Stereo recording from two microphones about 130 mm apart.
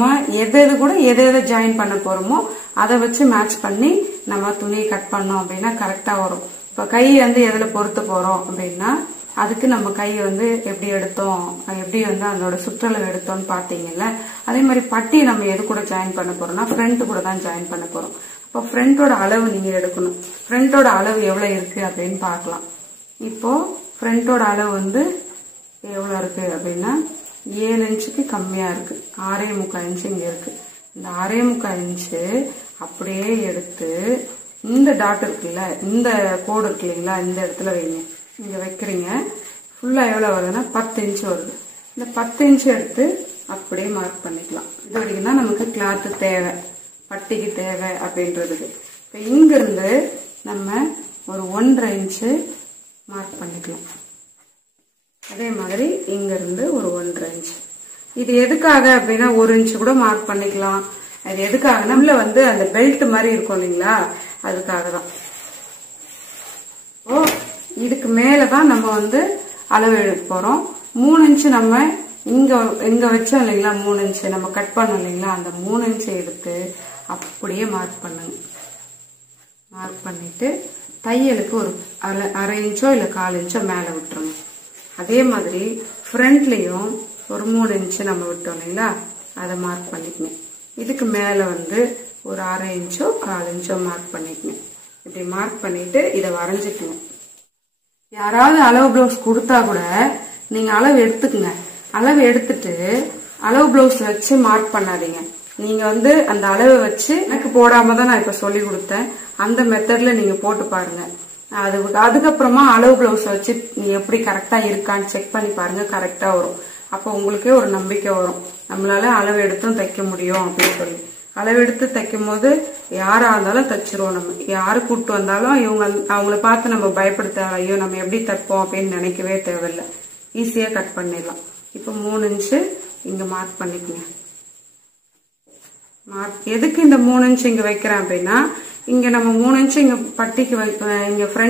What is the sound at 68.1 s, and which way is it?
A man's voice, 10° left (ahead or behind).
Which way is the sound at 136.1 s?
5° left (ahead or behind).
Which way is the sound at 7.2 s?
10° left (ahead or behind).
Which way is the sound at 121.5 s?
5° left (ahead or behind).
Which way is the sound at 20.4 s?
10° left (ahead or behind).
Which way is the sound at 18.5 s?
15° left (ahead or behind).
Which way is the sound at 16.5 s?
15° left (ahead or behind).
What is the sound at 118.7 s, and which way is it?
Speech, 15° left (ahead or behind).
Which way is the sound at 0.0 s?
20° left (ahead or behind).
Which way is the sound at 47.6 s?
15° left (ahead or behind).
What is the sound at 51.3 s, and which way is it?
A man's voice, 15° left (ahead or behind).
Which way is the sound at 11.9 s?
15° left (ahead or behind).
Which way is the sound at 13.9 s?
15° left (ahead or behind).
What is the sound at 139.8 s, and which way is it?
Speech, 15° left (ahead or behind).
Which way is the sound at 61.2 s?
25° left (ahead or behind).